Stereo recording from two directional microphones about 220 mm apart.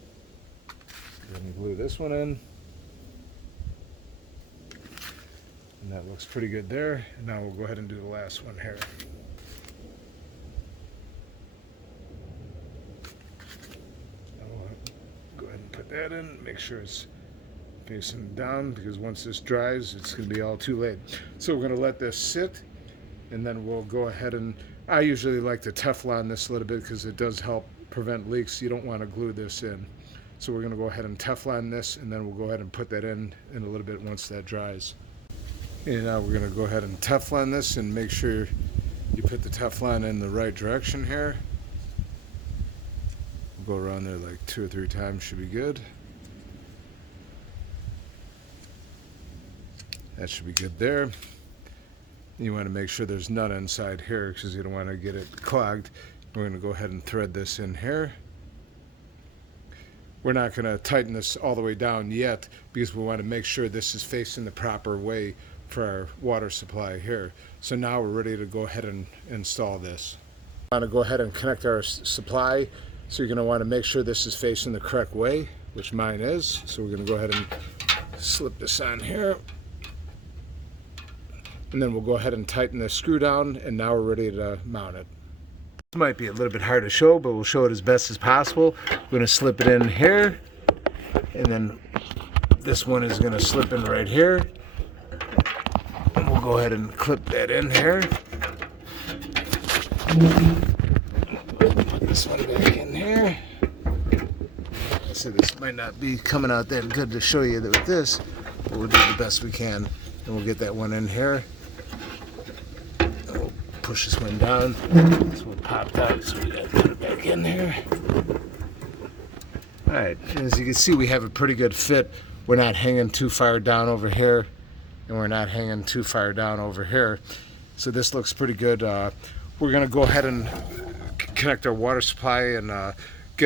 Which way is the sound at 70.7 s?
20° right (ahead or behind).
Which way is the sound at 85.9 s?
15° left (ahead or behind).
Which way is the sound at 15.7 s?
50° right (ahead or behind).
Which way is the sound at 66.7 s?
40° right (ahead or behind).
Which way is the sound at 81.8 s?
30° right (ahead or behind).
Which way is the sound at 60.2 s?
45° right (ahead or behind).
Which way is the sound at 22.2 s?
40° right (ahead or behind).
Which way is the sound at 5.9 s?
45° right (ahead or behind).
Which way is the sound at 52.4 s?
45° right (ahead or behind).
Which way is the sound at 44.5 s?
45° right (ahead or behind).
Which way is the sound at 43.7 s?
45° right (ahead or behind).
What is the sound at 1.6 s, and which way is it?
Speech, 40° right (ahead or behind).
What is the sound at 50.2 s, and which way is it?
Speech, 40° right (ahead or behind).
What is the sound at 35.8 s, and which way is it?
Speech, 50° right (ahead or behind).